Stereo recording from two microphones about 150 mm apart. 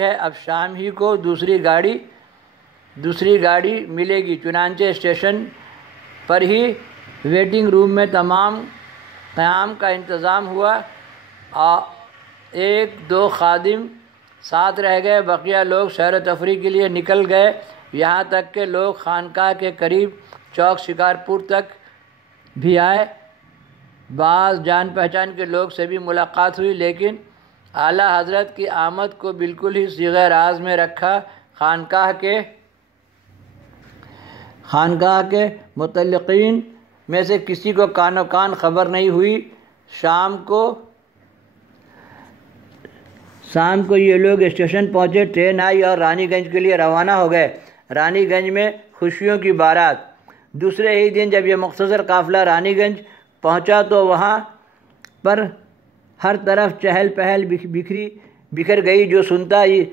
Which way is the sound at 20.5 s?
30° right (ahead or behind).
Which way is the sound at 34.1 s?
25° right (ahead or behind).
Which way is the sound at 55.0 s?
20° right (ahead or behind).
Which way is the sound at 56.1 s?
20° right (ahead or behind).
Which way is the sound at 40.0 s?
25° right (ahead or behind).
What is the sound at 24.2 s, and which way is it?
Speech, 35° right (ahead or behind).